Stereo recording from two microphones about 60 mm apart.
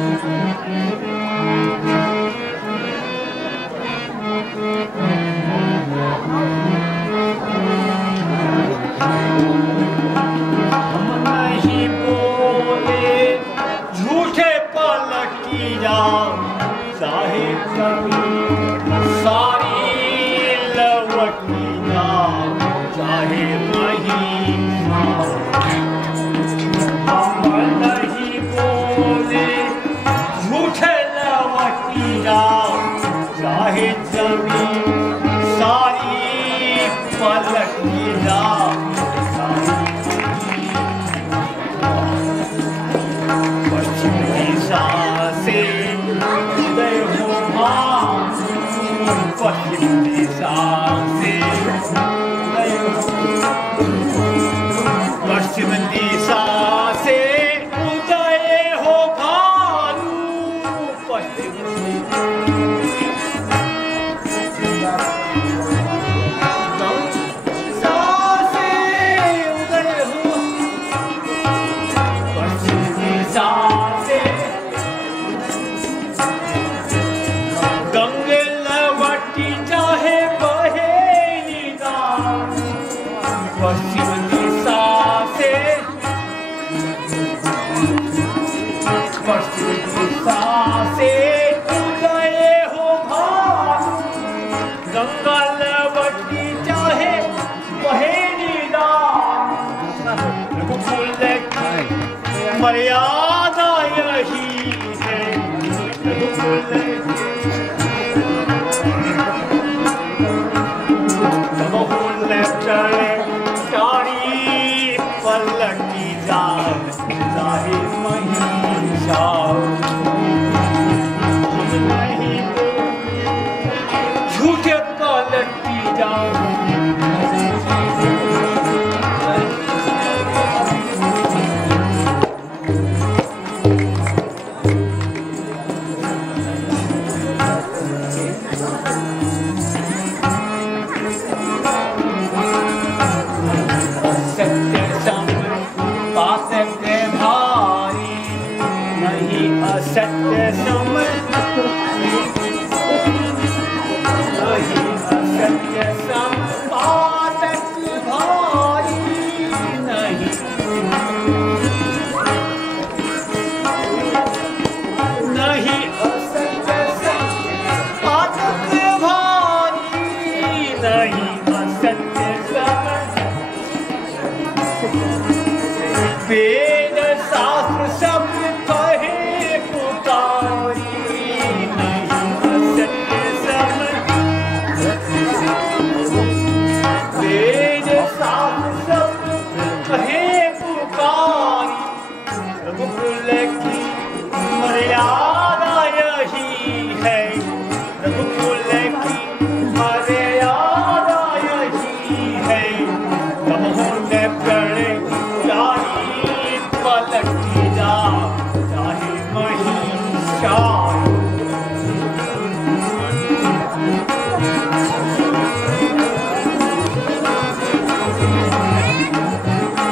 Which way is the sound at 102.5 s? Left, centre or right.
Centre.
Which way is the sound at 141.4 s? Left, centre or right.
Centre.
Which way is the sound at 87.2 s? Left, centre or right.
Centre.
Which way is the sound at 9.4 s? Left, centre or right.
Centre.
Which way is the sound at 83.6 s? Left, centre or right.
Centre.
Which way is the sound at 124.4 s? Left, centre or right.
Centre.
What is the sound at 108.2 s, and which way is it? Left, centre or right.
Music, centre.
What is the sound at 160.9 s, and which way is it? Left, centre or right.
Music, centre.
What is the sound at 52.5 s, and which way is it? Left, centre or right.
Music, centre.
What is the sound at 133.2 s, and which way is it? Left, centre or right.
Music, centre.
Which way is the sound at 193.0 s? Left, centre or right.
Centre.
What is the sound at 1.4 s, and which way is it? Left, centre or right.
Music, centre.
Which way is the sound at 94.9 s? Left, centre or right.
Centre.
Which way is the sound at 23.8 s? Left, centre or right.
Centre.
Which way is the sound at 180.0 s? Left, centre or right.
Centre.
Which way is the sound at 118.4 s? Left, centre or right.
Centre.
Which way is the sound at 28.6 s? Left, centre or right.
Centre.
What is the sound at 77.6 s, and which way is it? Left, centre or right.
Music, centre.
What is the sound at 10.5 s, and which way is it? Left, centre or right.
Tabla, centre.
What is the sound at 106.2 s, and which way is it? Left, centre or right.
Music, centre.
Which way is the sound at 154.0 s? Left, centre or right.
Centre.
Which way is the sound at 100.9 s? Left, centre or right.
Centre.